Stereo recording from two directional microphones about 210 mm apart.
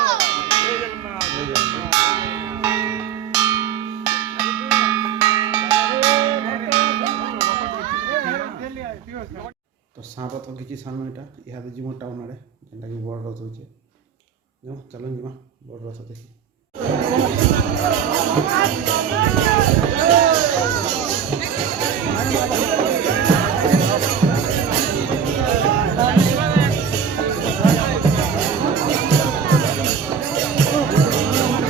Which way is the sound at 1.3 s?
15° right (ahead or behind).